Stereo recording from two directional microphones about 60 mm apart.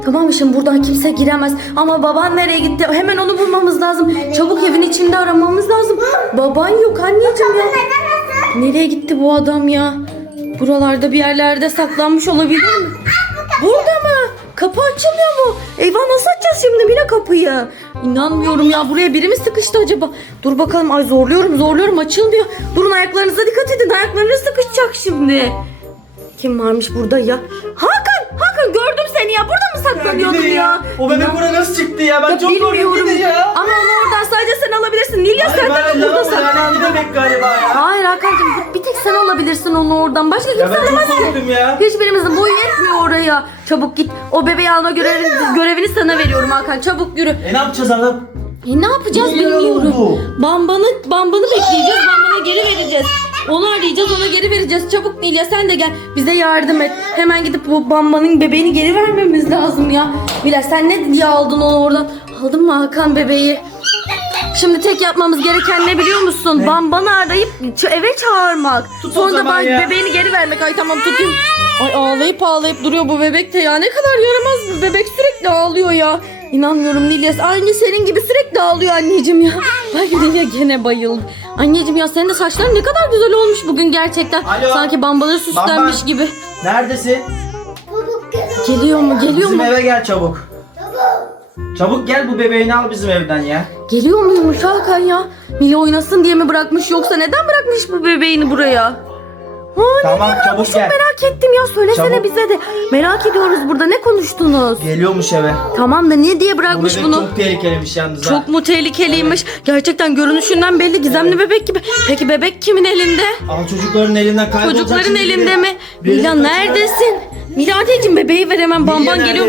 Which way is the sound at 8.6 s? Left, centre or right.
Right.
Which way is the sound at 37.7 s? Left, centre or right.
Left.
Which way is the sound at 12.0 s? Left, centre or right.
Right.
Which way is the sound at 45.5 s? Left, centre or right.
Left.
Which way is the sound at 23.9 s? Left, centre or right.
Right.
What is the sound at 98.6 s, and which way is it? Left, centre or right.
A woman's voice, left.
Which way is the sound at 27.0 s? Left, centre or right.
Right.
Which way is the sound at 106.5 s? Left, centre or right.
Left.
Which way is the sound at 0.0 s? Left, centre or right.
Right.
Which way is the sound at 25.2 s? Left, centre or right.
Right.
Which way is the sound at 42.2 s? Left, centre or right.
Left.